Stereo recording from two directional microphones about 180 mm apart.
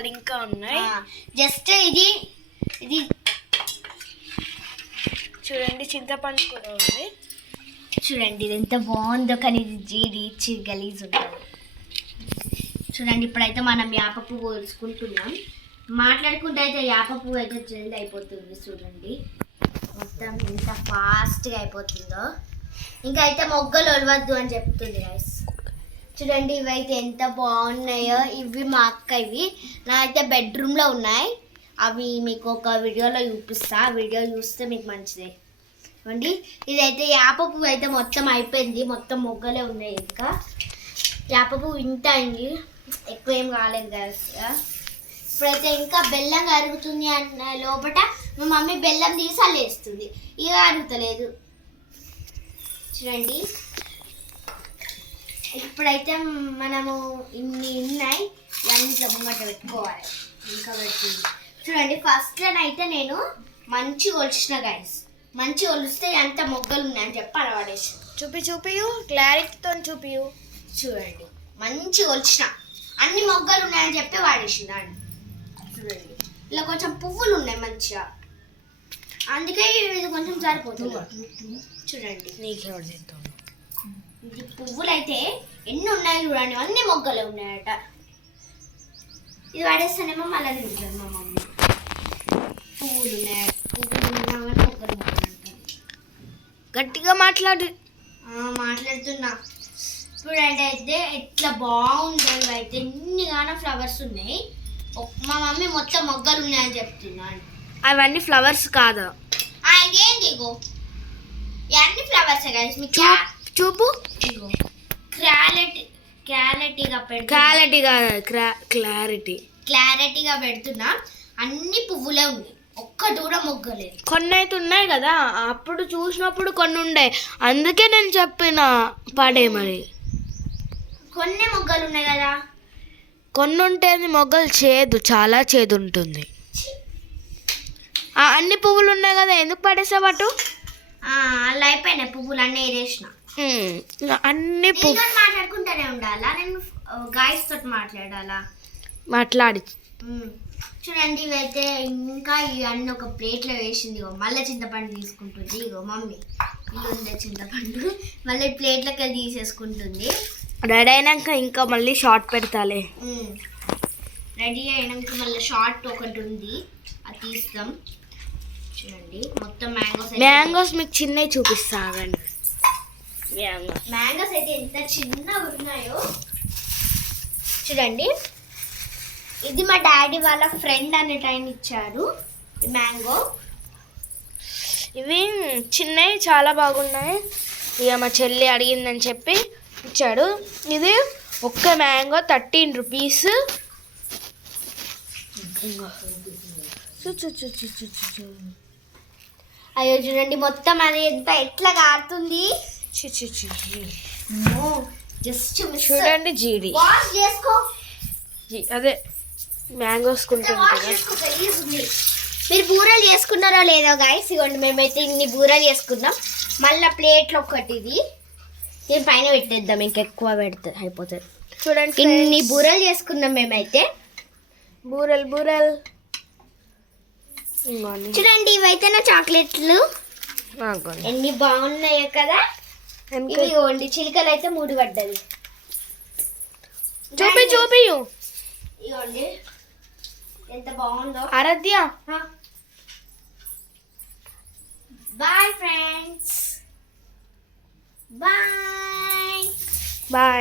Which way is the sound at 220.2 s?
50° left (ahead or behind).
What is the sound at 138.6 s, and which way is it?
Speech, 30° right (ahead or behind).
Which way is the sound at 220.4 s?
25° left (ahead or behind).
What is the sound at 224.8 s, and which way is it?
Speech, 5° left (ahead or behind).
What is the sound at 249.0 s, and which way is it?
Child singing, 25° left (ahead or behind).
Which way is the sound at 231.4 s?
30° left (ahead or behind).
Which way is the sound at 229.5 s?
70° left (ahead or behind).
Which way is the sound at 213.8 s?
40° left (ahead or behind).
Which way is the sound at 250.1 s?
5° left (ahead or behind).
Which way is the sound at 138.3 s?
20° right (ahead or behind).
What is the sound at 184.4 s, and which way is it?
Speech, centre (ahead or behind).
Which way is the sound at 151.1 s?
10° left (ahead or behind).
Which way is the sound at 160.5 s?
5° left (ahead or behind).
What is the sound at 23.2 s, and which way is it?
A woman's voice, 15° left (ahead or behind).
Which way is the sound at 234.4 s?
25° left (ahead or behind).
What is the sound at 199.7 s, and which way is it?
Speech, 20° left (ahead or behind).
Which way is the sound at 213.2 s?
25° left (ahead or behind).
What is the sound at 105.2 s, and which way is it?
A child's voice, 5° left (ahead or behind).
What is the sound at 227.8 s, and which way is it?
A woman's voice, 15° left (ahead or behind).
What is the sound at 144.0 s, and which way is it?
Speech, 40° right (ahead or behind).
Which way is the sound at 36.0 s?
40° right (ahead or behind).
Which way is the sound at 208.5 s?
5° left (ahead or behind).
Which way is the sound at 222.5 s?
15° left (ahead or behind).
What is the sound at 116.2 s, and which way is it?
A child's voice, centre (ahead or behind).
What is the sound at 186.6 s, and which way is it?
A child's voice, 10° left (ahead or behind).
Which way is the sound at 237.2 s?
5° left (ahead or behind).